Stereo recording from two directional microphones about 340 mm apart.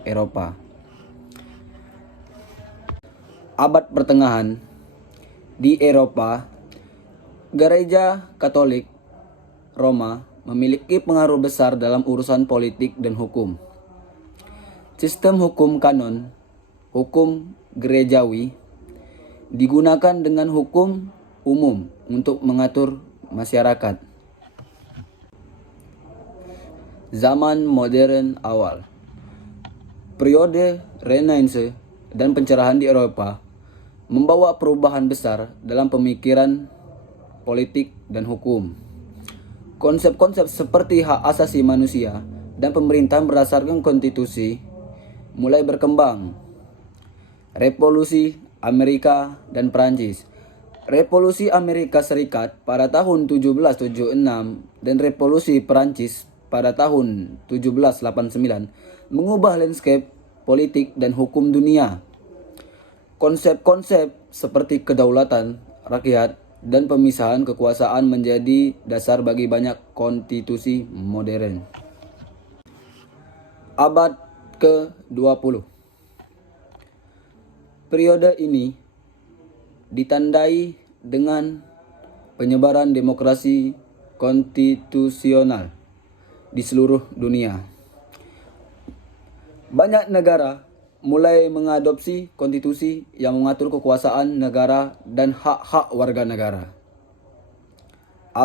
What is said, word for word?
Eropa. Abad pertengahan, di Eropa, Gereja Katolik Roma memiliki pengaruh besar dalam urusan politik dan hukum. Sistem hukum kanon, hukum gerejawi, digunakan dengan hukum umum untuk mengatur masyarakat. Zaman modern awal, periode Renaissance dan pencerahan di Eropa membawa perubahan besar dalam pemikiran politik dan hukum. Konsep-konsep seperti hak asasi manusia dan pemerintahan berdasarkan konstitusi mulai berkembang. Revolusi Amerika dan Prancis. Revolusi Amerika Serikat pada tahun tujuh belas tujuh puluh enam dan Revolusi Prancis pada tahun tujuh belas delapan puluh sembilan mengubah landscape politik dan hukum dunia. Konsep-konsep seperti kedaulatan rakyat dan pemisahan kekuasaan menjadi dasar bagi banyak konstitusi modern. Abad ke dua puluh. Periode ini ditandai dengan penyebaran demokrasi konstitusional di seluruh dunia. Banyak negara mulai mengadopsi konstitusi yang mengatur kekuasaan negara dan hak-hak warga negara.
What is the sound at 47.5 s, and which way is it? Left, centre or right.
Speech, centre.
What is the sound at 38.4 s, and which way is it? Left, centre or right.
Speech, left.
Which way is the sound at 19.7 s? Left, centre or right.
Centre.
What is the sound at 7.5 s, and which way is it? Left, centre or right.
Speech, centre.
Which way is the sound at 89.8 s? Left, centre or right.
Centre.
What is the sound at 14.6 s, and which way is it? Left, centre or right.
A man's voice, centre.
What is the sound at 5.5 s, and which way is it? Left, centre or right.
Speech, centre.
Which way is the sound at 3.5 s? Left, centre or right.
Centre.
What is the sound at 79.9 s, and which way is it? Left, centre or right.
Speech, centre.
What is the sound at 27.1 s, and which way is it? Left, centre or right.
A man's voice, centre.